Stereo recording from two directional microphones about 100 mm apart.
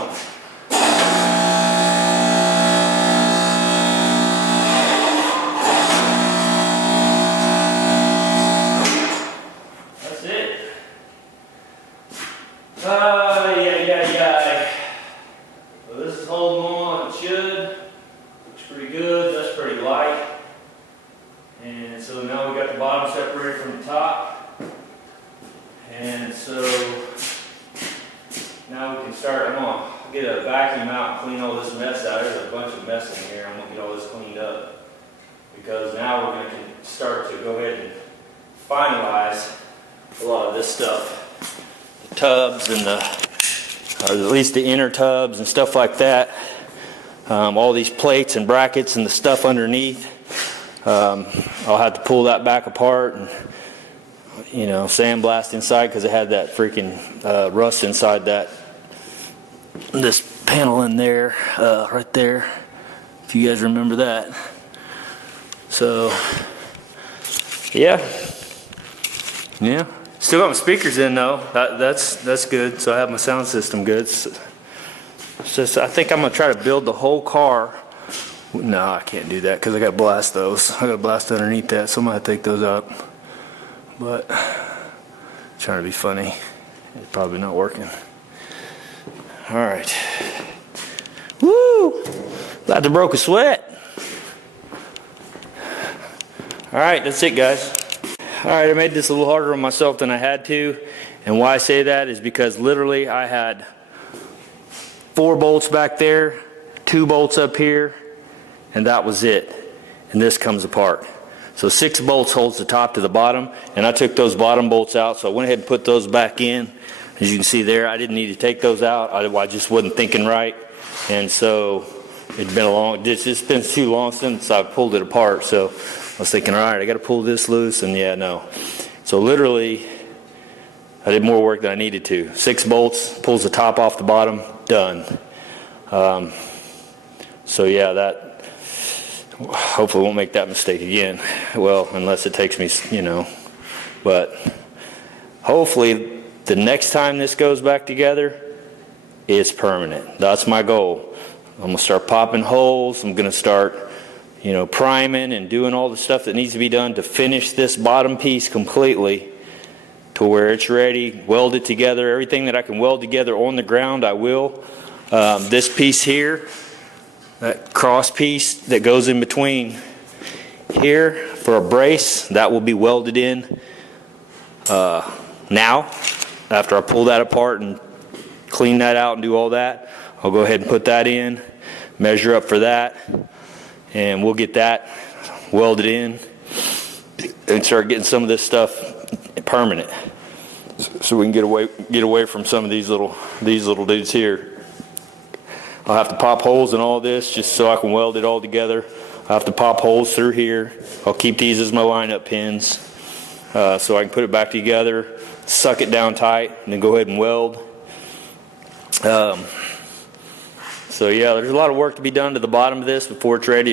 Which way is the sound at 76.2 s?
35° right (ahead or behind).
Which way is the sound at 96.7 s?
5° right (ahead or behind).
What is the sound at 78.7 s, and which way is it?
Speech, 35° right (ahead or behind).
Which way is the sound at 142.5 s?
20° right (ahead or behind).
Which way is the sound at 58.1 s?
35° right (ahead or behind).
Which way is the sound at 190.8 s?
20° right (ahead or behind).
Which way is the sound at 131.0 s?
20° right (ahead or behind).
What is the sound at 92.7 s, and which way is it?
Speech, 15° right (ahead or behind).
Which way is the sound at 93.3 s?
25° right (ahead or behind).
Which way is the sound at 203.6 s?
30° right (ahead or behind).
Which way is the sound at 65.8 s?
35° right (ahead or behind).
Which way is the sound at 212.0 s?
25° right (ahead or behind).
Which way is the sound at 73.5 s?
30° right (ahead or behind).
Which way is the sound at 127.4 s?
35° right (ahead or behind).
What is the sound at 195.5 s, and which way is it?
Speech, 20° right (ahead or behind).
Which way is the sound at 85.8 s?
20° right (ahead or behind).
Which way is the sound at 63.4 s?
30° right (ahead or behind).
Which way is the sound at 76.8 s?
20° right (ahead or behind).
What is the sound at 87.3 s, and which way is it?
Speech, 45° right (ahead or behind).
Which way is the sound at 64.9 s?
25° right (ahead or behind).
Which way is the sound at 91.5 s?
10° right (ahead or behind).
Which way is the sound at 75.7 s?
Centre (ahead or behind).